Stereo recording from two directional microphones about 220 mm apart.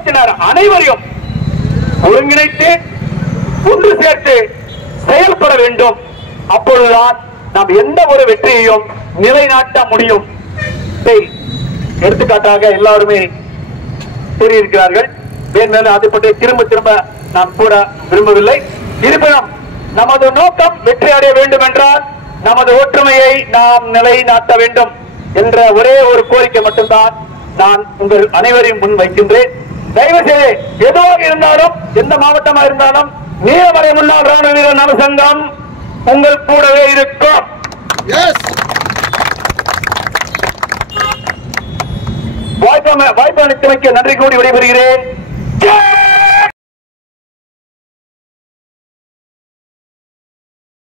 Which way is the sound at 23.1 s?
25° left (ahead or behind).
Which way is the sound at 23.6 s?
30° left (ahead or behind).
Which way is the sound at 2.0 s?
30° left (ahead or behind).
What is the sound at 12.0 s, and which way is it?
A man's voice, 30° left (ahead or behind).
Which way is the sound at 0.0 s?
30° left (ahead or behind).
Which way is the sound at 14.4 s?
30° left (ahead or behind).